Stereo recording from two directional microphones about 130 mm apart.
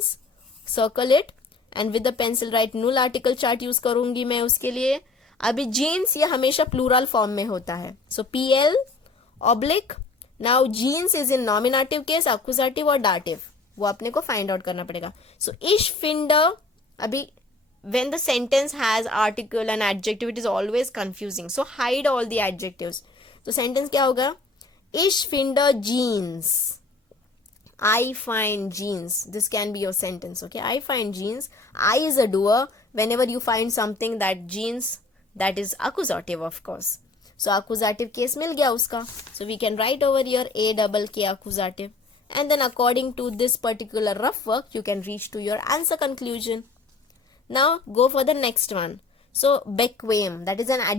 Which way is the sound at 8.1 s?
40° left (ahead or behind).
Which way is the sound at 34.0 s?
15° left (ahead or behind).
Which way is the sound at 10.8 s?
25° left (ahead or behind).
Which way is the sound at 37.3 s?
30° left (ahead or behind).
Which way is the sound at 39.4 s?
45° left (ahead or behind).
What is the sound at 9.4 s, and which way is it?
Speech, 55° left (ahead or behind).